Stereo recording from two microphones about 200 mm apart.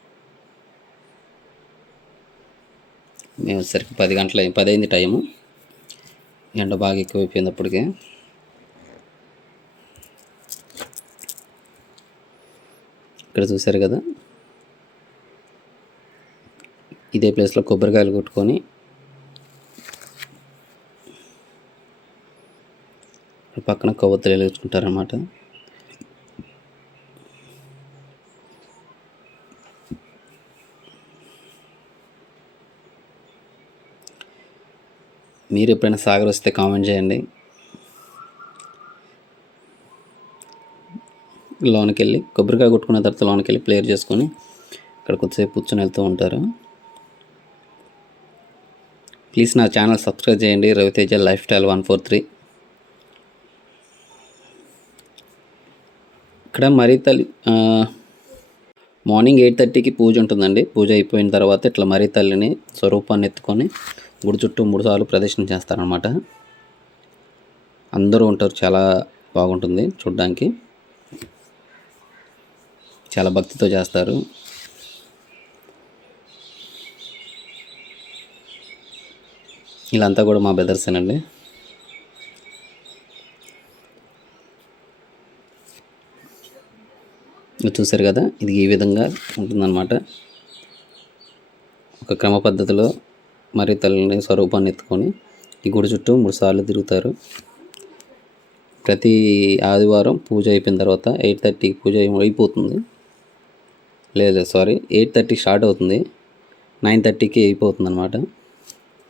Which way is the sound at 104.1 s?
30° left (ahead or behind).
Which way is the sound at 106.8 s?
30° left (ahead or behind).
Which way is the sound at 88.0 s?
25° left (ahead or behind).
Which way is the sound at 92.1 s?
30° left (ahead or behind).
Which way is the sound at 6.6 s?
25° left (ahead or behind).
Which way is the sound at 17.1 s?
25° left (ahead or behind).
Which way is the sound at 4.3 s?
30° left (ahead or behind).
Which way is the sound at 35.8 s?
25° left (ahead or behind).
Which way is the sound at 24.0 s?
20° left (ahead or behind).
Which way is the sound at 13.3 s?
30° left (ahead or behind).